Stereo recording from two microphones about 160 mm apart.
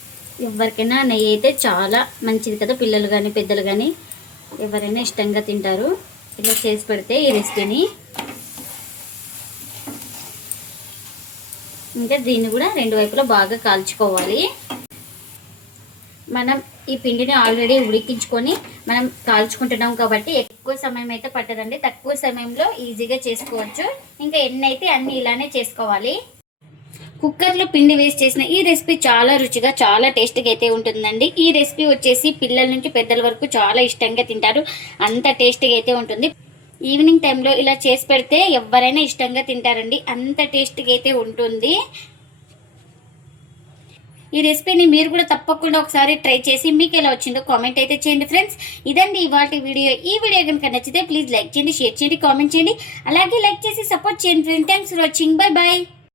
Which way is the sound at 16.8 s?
70° left (ahead or behind).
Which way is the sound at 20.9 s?
35° left (ahead or behind).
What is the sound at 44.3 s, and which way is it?
A woman's voice, 55° left (ahead or behind).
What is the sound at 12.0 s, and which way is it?
A woman's voice, 80° left.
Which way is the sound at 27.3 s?
65° left (ahead or behind).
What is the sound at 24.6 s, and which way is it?
A woman's voice, 45° left (ahead or behind).